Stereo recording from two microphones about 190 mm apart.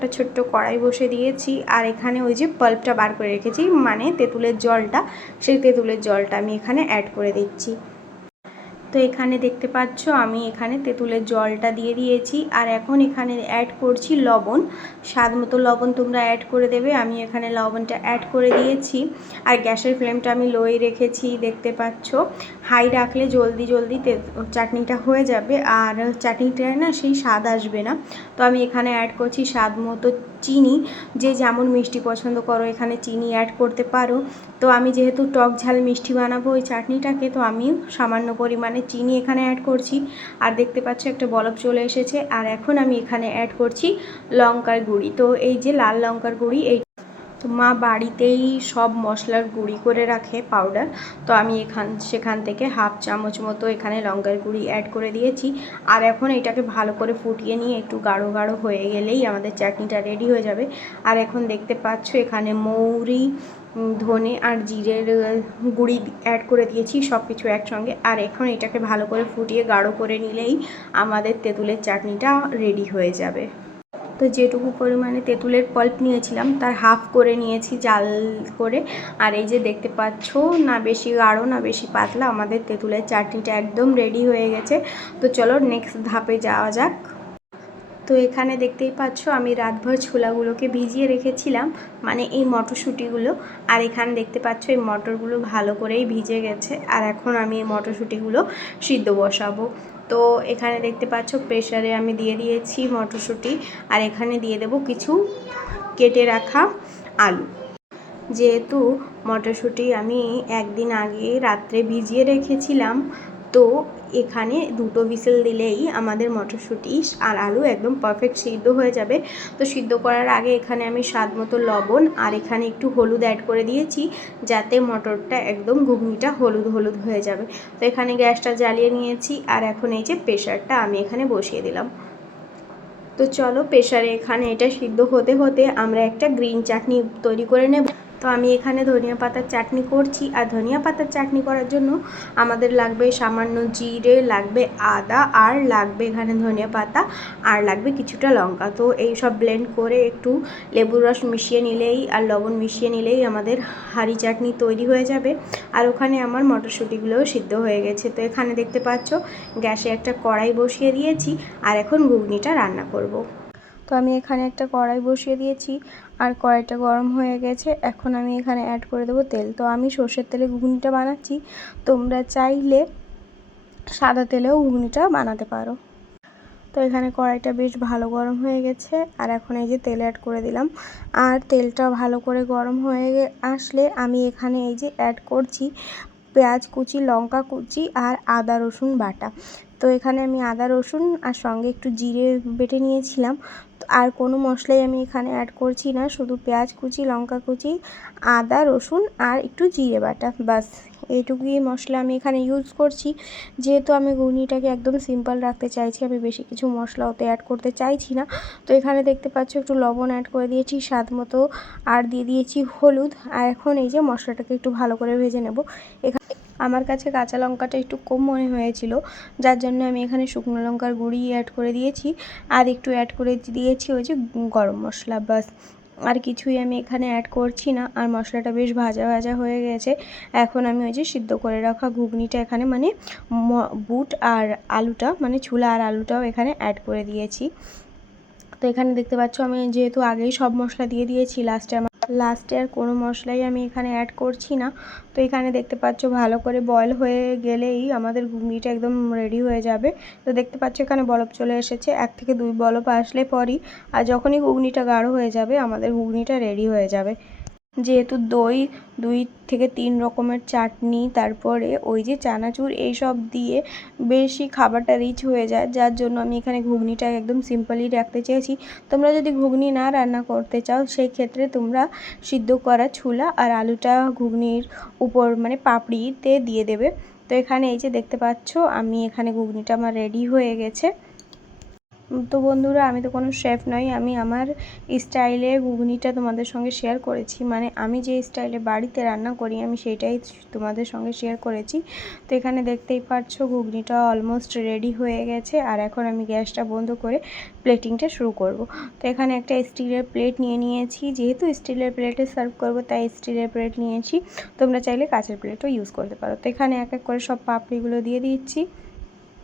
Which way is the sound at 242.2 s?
10° left (ahead or behind).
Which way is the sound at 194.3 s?
5° left (ahead or behind).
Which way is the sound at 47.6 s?
10° left (ahead or behind).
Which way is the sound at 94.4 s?
5° left (ahead or behind).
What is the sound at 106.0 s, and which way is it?
A woman's voice, 10° left (ahead or behind).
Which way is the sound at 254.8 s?
Centre (ahead or behind).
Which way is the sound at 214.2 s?
10° left (ahead or behind).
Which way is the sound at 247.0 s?
5° left (ahead or behind).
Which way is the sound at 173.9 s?
10° left (ahead or behind).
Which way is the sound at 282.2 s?
10° right (ahead or behind).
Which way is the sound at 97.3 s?
5° left (ahead or behind).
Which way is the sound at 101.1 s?
10° left (ahead or behind).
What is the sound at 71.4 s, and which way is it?
A woman's voice, 10° left (ahead or behind).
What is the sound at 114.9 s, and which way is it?
A woman's voice, 5° left (ahead or behind).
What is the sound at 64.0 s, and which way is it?
A woman's voice, 10° left (ahead or behind).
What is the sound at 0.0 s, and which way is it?
A woman's voice, 5° left (ahead or behind).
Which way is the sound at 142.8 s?
5° left (ahead or behind).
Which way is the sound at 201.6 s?
Centre (ahead or behind).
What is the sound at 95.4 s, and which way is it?
A woman's voice, 10° left (ahead or behind).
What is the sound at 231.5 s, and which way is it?
A woman's voice, centre (ahead or behind).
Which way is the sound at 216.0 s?
10° left (ahead or behind).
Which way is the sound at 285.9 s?
10° right (ahead or behind).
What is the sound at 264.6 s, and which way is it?
A woman's voice, centre (ahead or behind).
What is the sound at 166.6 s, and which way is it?
A woman's voice, 10° left (ahead or behind).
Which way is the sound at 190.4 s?
15° left (ahead or behind).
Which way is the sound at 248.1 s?
5° left (ahead or behind).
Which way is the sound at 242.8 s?
Centre (ahead or behind).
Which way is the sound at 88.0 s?
15° left (ahead or behind).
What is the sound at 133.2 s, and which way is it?
A woman's voice, 15° left (ahead or behind).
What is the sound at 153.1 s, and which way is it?
A woman's voice, 10° left (ahead or behind).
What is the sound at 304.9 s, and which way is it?
A woman's voice, 5° left (ahead or behind).